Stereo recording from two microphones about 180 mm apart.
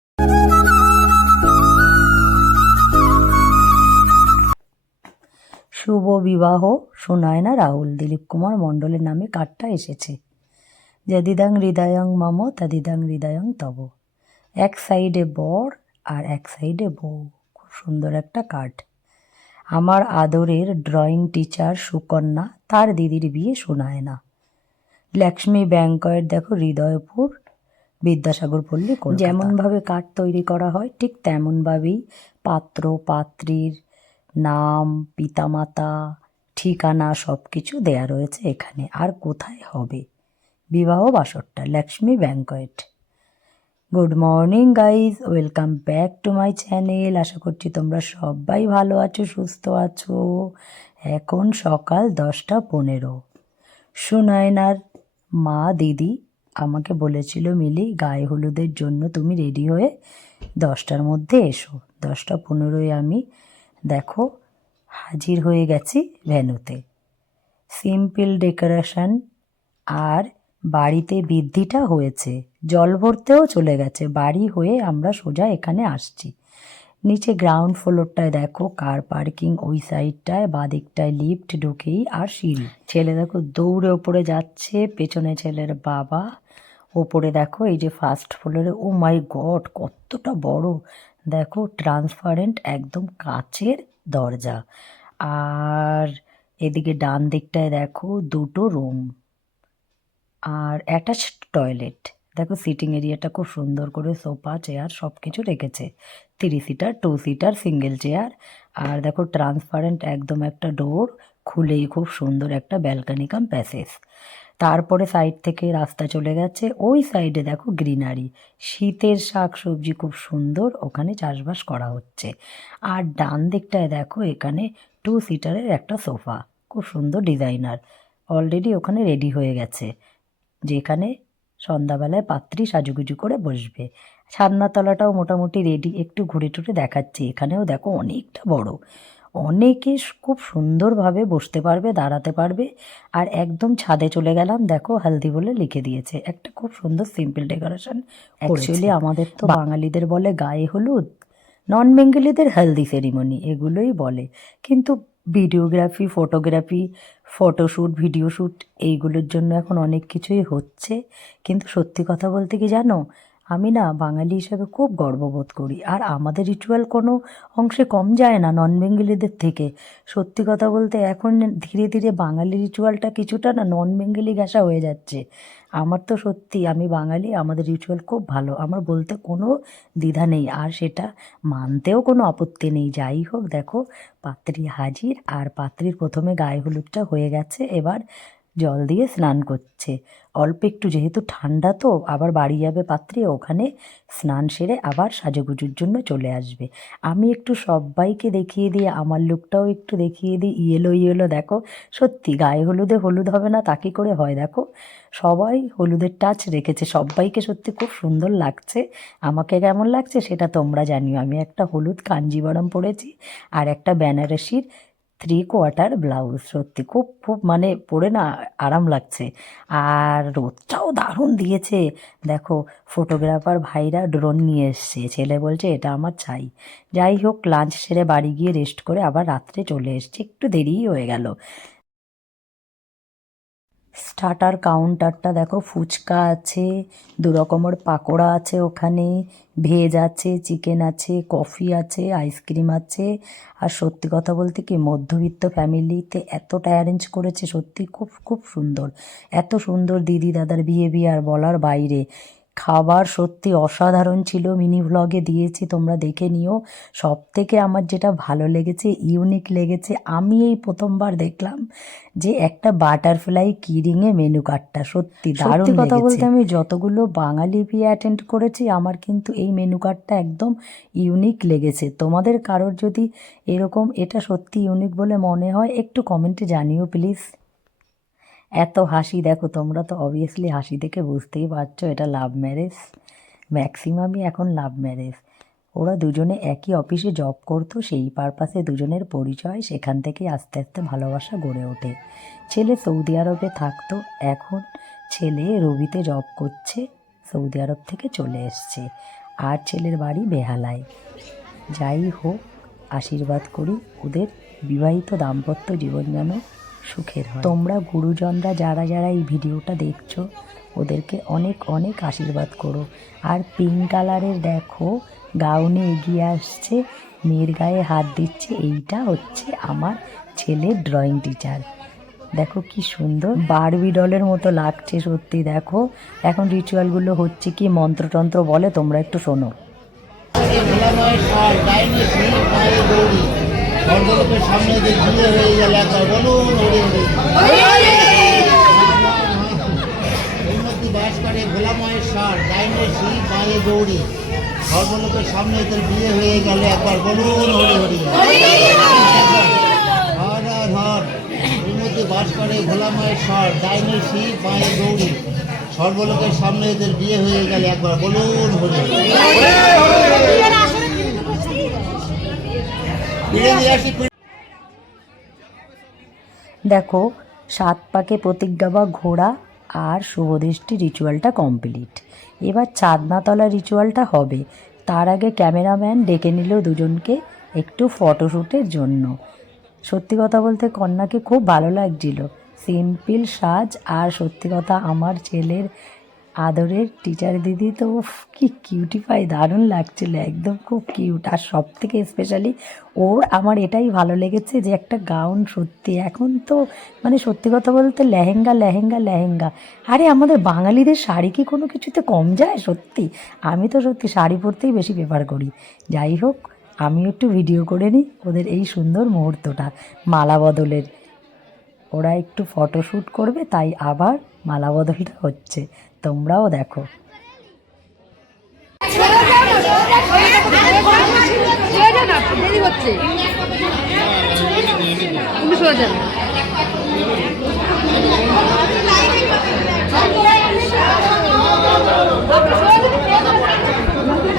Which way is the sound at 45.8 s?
10° left (ahead or behind).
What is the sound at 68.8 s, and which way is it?
Speech, 5° left (ahead or behind).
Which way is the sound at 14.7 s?
5° left (ahead or behind).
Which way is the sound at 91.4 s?
10° left (ahead or behind).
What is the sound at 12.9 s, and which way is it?
Speech, centre (ahead or behind).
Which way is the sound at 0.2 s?
Centre (ahead or behind).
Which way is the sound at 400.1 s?
10° right (ahead or behind).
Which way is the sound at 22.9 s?
10° left (ahead or behind).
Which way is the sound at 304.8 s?
10° left (ahead or behind).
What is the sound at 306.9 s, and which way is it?
Speech, 10° left (ahead or behind).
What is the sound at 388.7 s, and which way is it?
A woman's voice, 10° left (ahead or behind).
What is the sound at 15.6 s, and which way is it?
Speech, centre (ahead or behind).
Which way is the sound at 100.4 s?
5° left (ahead or behind).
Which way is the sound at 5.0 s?
10° left (ahead or behind).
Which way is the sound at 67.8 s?
10° left (ahead or behind).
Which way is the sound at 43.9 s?
5° left (ahead or behind).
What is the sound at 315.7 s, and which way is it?
Speech, 5° left (ahead or behind).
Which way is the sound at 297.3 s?
5° left (ahead or behind).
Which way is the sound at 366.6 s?
15° left (ahead or behind).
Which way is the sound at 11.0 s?
10° left (ahead or behind).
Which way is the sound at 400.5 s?
10° left (ahead or behind).